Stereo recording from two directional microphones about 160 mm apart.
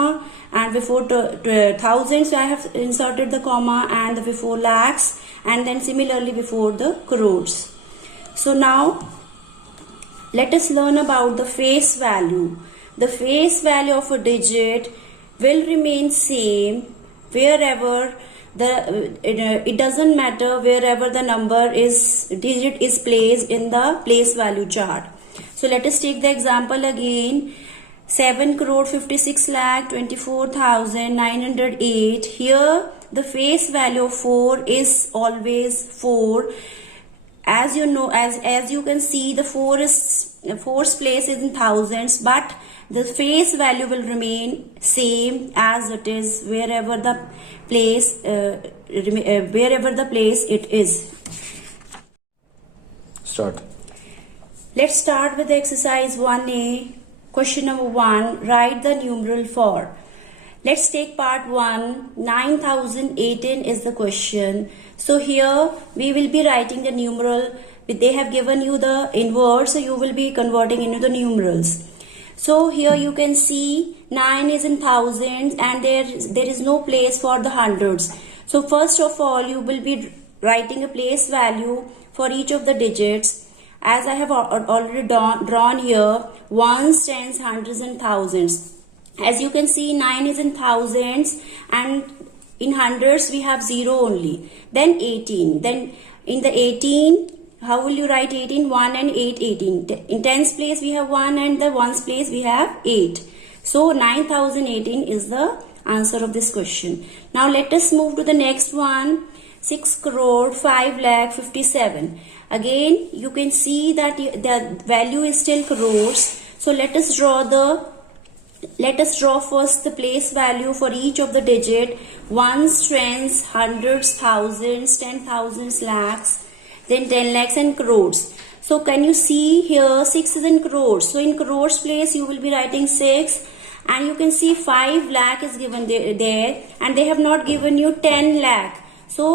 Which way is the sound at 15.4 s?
40° right (ahead or behind).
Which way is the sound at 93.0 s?
40° right (ahead or behind).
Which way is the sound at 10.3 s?
40° right (ahead or behind).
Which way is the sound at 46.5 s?
40° right (ahead or behind).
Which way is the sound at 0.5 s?
40° right (ahead or behind).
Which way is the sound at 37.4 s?
45° right (ahead or behind).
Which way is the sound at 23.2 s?
40° right (ahead or behind).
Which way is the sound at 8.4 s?
40° right (ahead or behind).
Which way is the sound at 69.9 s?
40° right (ahead or behind).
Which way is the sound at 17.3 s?
40° right (ahead or behind).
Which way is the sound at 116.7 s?
40° right (ahead or behind).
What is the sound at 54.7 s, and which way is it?
A woman's voice, 50° right (ahead or behind).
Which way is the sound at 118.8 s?
40° right (ahead or behind).